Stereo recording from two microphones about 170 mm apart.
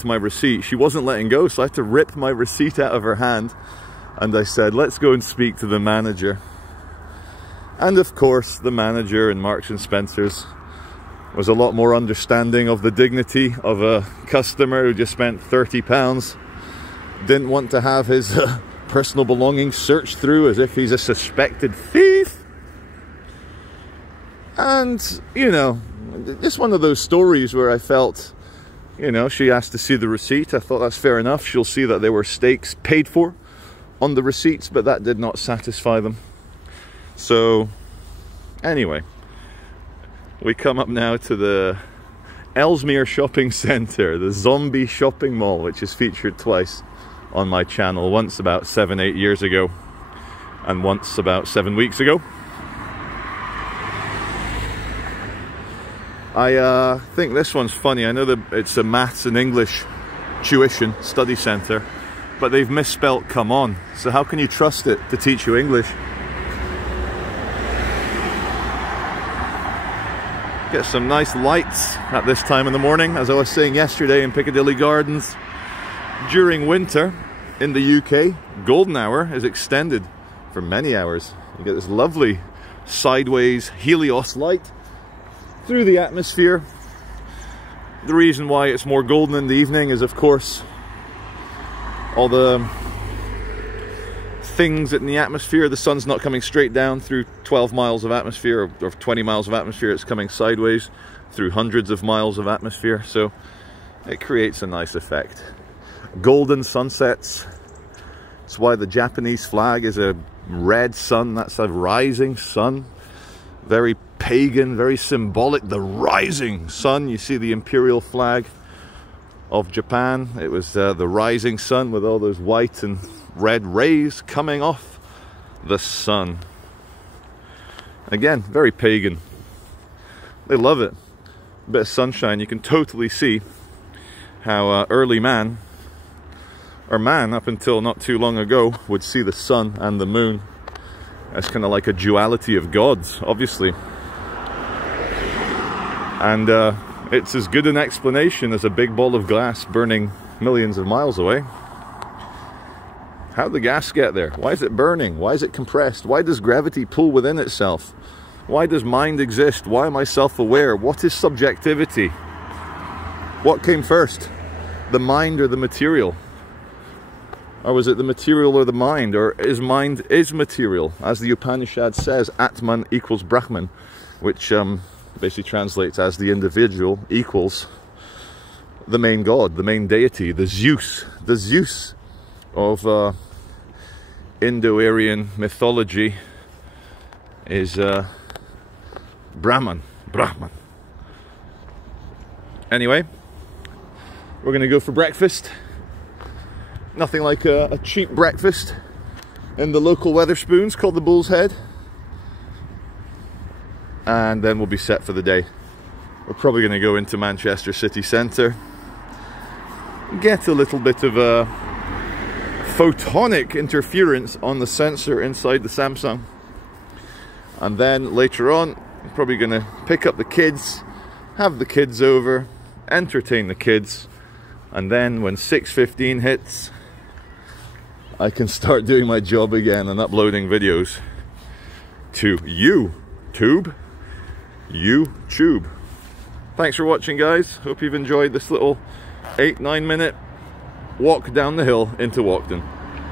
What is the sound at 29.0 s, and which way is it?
Speech, 5° left (ahead or behind).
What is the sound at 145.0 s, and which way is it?
Vehicle, 60° right (ahead or behind).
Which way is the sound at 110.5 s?
20° left (ahead or behind).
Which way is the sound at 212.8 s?
10° left (ahead or behind).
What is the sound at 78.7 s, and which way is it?
Speech, 10° left (ahead or behind).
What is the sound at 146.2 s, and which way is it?
Speech, 15° left (ahead or behind).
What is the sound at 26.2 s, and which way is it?
Speech, 30° left (ahead or behind).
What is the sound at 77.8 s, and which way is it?
Speech, 25° left (ahead or behind).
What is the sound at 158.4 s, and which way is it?
Speech, 10° left (ahead or behind).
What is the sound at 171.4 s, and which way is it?
Speech, 40° left (ahead or behind).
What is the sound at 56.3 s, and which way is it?
Speech, 20° left (ahead or behind).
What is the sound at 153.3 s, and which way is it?
Speech, 10° left (ahead or behind).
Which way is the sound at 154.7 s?
25° left (ahead or behind).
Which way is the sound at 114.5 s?
15° left (ahead or behind).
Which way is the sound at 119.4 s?
10° right (ahead or behind).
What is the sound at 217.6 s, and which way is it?
Speech, 30° left (ahead or behind).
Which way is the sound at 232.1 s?
10° left (ahead or behind).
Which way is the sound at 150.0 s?
15° left (ahead or behind).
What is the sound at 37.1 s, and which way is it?
Speech, 15° left (ahead or behind).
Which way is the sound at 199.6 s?
35° left (ahead or behind).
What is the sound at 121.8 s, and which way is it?
Speech, 20° left (ahead or behind).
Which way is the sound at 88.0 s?
10° left (ahead or behind).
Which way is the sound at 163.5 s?
20° left (ahead or behind).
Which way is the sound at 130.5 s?
15° left (ahead or behind).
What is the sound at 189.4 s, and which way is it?
Speech, 15° left (ahead or behind).